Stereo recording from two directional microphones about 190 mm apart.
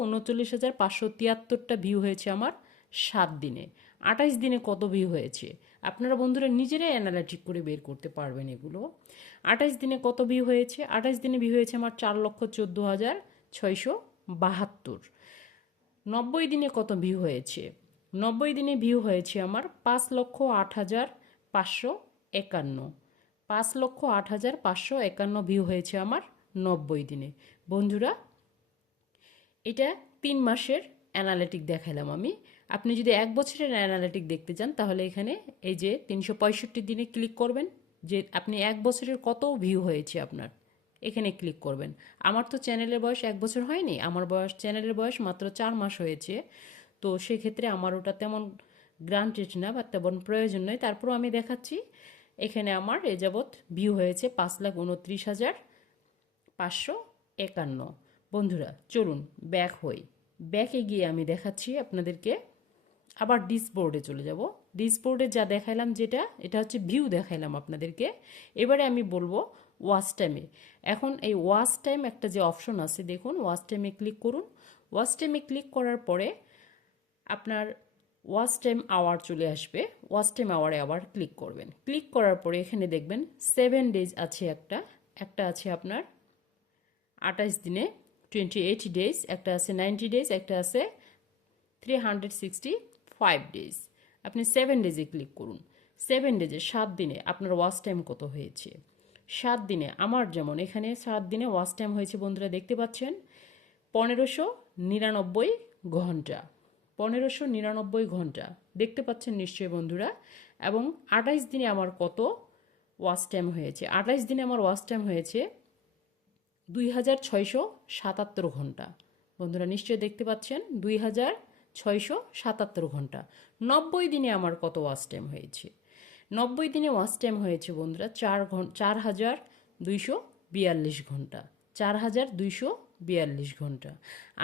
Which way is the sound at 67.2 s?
45° left (ahead or behind).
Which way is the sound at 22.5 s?
40° left (ahead or behind).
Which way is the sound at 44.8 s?
45° left (ahead or behind).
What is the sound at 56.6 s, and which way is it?
A woman's voice, 45° left (ahead or behind).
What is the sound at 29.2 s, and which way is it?
Speech, 45° left (ahead or behind).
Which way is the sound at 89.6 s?
40° left (ahead or behind).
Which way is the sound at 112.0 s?
40° left (ahead or behind).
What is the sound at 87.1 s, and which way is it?
A woman's voice, 45° left (ahead or behind).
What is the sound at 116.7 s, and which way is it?
A woman's voice, 40° left (ahead or behind).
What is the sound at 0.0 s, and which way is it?
Speech, 40° left (ahead or behind).